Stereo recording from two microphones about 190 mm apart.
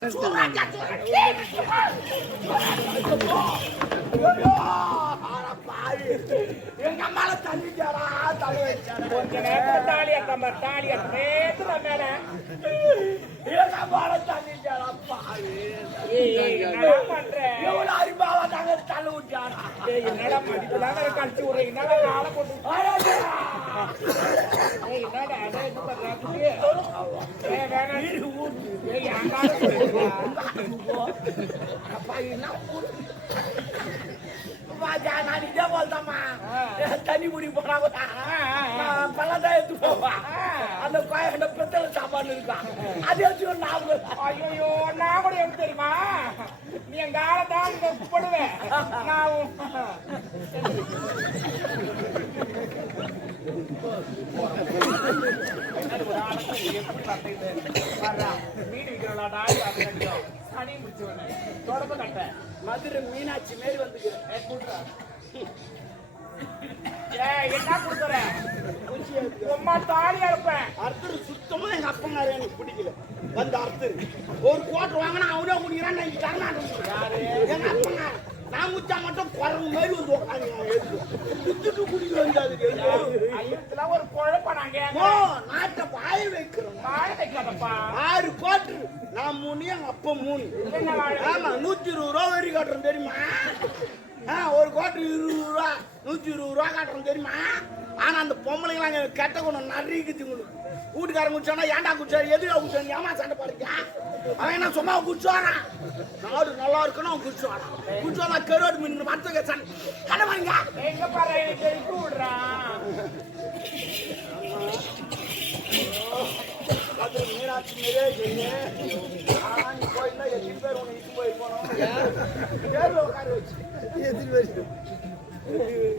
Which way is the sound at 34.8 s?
5° right (ahead or behind).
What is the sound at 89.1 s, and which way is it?
A man's voice, centre (ahead or behind).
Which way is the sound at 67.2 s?
10° right (ahead or behind).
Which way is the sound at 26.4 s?
10° right (ahead or behind).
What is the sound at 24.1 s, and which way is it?
Cough, 60° left (ahead or behind).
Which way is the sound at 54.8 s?
10° left (ahead or behind).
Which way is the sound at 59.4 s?
55° right (ahead or behind).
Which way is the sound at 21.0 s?
10° right (ahead or behind).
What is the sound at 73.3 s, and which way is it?
A woman's voice, centre (ahead or behind).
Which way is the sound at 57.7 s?
60° right (ahead or behind).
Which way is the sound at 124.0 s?
70° left (ahead or behind).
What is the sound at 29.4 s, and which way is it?
Speech, 5° left (ahead or behind).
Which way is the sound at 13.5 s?
5° right (ahead or behind).